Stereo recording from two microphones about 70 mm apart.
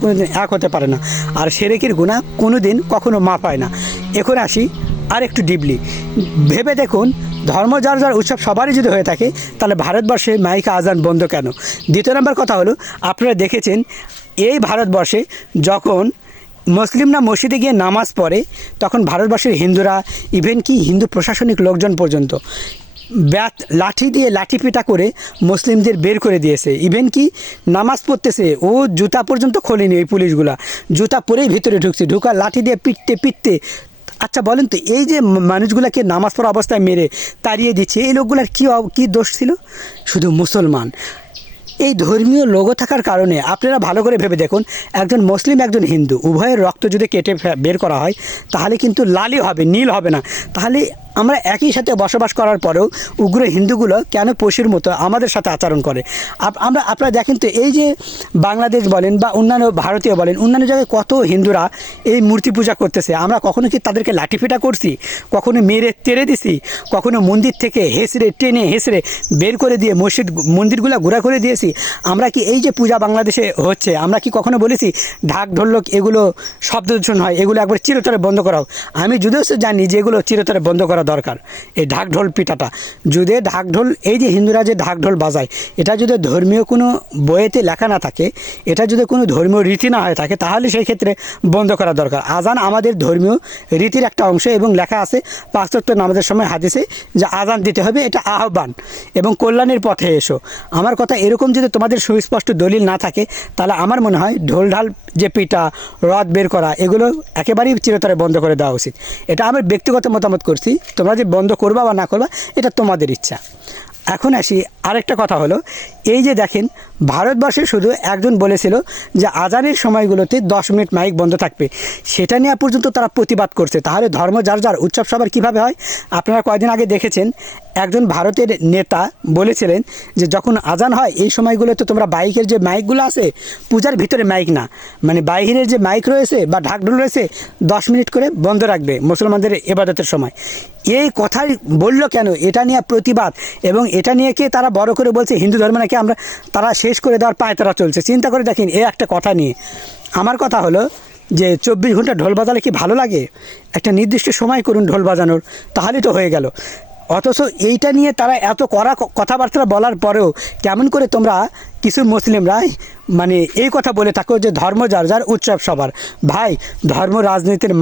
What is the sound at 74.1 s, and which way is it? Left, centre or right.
Speech, right.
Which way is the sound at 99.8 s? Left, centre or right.
Right.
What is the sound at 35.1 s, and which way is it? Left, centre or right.
Speech, right.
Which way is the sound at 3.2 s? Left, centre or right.
Right.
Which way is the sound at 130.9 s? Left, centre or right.
Right.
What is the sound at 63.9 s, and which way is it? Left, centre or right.
Speech, right.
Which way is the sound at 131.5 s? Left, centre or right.
Right.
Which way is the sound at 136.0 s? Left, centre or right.
Right.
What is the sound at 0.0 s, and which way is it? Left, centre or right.
Speech, right.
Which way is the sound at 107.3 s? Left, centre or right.
Right.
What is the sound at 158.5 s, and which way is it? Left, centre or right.
Speech, right.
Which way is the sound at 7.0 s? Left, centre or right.
Right.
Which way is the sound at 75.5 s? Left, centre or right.
Right.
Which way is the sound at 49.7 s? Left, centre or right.
Right.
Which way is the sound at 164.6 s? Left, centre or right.
Right.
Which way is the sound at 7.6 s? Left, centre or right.
Right.